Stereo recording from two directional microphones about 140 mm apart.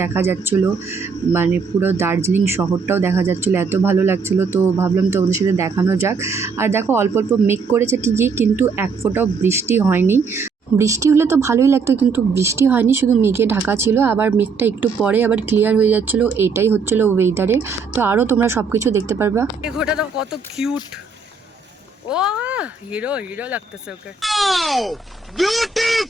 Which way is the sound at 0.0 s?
15° right (ahead or behind).